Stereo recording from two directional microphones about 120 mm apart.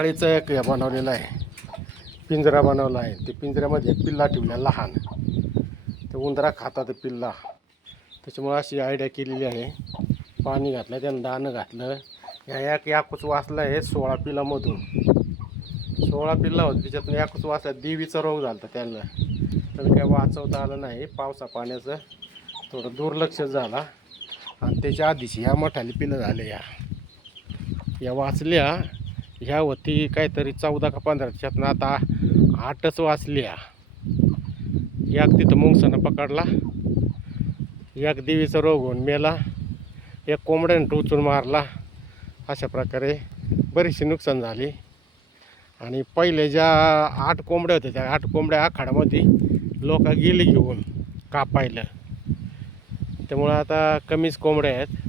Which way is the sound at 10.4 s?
40° left (ahead or behind).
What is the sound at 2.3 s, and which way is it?
Speech, 30° left (ahead or behind).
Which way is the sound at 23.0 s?
25° left (ahead or behind).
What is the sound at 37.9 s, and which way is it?
Speech, 15° left (ahead or behind).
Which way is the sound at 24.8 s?
50° left (ahead or behind).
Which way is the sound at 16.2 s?
20° left (ahead or behind).